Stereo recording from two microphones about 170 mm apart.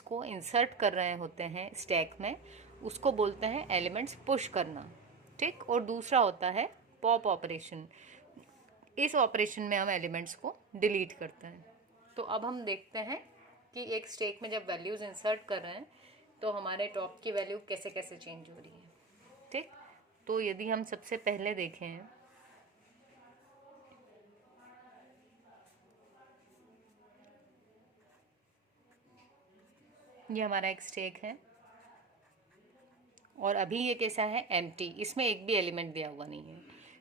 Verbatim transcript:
को इंसर्ट कर रहे होते हैं स्टैक में, उसको बोलते हैं एलिमेंट्स पुश करना, ठीक। और दूसरा होता है पॉप ऑपरेशन, इस ऑपरेशन में हम एलिमेंट्स को डिलीट करते हैं। तो अब हम देखते हैं कि एक स्टैक में जब वैल्यूज़ इंसर्ट कर रहे हैं तो हमारे टॉप की वैल्यू कैसे कैसे चेंज हो रही है, ठीक। तो यदि हम सबसे पहले देखें ये हमारा एक स्टैक है और अभी ये कैसा है, एम्प्टी, इसमें एक भी एलिमेंट दिया हुआ नहीं है।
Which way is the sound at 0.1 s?
40° right (ahead or behind).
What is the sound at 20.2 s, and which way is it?
A woman's voice, 50° right (ahead or behind).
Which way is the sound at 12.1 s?
30° right (ahead or behind).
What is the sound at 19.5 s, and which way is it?
A woman's voice, 40° right (ahead or behind).